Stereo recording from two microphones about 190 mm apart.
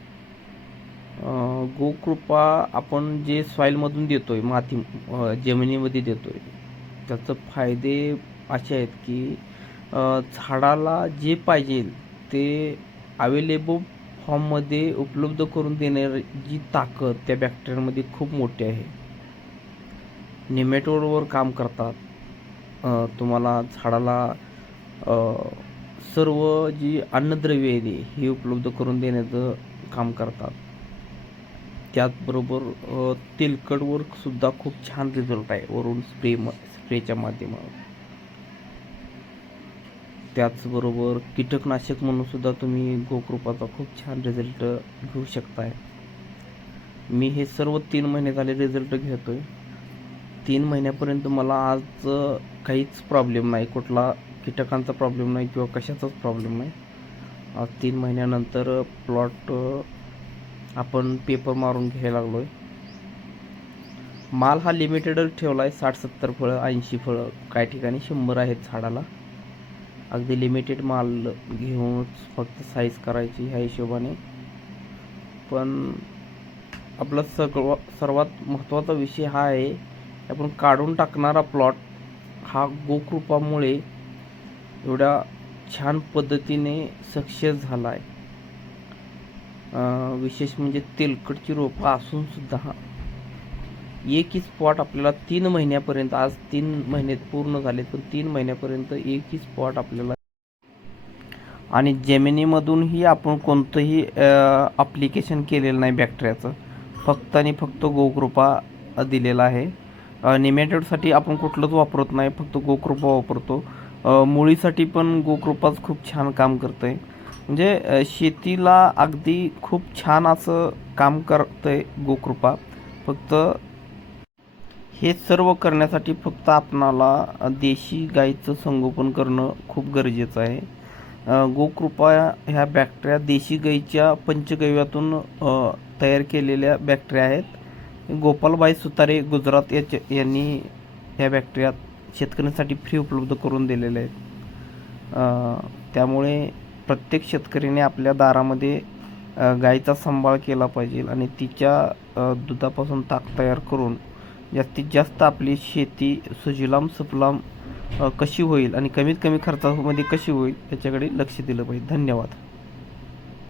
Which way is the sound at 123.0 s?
10° left (ahead or behind).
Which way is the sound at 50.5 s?
Centre (ahead or behind).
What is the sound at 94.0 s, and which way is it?
Speech, 10° left (ahead or behind).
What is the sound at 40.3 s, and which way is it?
Speech, 10° left (ahead or behind).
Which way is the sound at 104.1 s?
Centre (ahead or behind).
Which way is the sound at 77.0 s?
10° left (ahead or behind).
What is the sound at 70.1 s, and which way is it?
Speech, 10° left (ahead or behind).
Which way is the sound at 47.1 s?
10° left (ahead or behind).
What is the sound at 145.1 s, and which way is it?
Speech, 15° left (ahead or behind).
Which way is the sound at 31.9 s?
10° left (ahead or behind).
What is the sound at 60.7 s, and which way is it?
Speech, 10° left (ahead or behind).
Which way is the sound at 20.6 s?
10° left (ahead or behind).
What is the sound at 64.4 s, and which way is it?
Speech, 5° left (ahead or behind).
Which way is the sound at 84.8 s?
5° left (ahead or behind).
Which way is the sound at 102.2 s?
Centre (ahead or behind).